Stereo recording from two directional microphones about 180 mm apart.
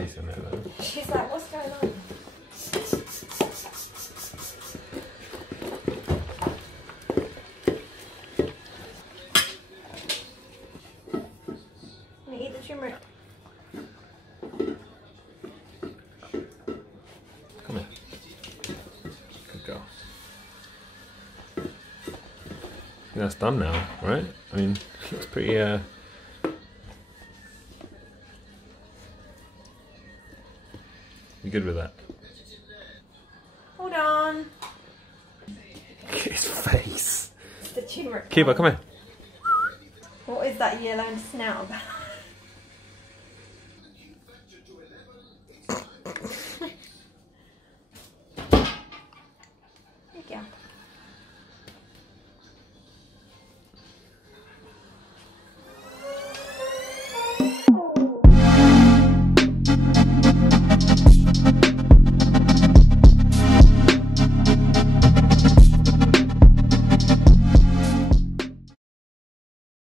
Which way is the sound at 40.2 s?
15° left (ahead or behind).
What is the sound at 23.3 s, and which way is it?
Speech, centre (ahead or behind).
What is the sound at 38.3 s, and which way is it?
Speech, 5° right (ahead or behind).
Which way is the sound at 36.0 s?
10° right (ahead or behind).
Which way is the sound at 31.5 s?
5° right (ahead or behind).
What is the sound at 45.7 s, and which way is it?
Beatboxing, 20° left (ahead or behind).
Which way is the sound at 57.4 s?
Centre (ahead or behind).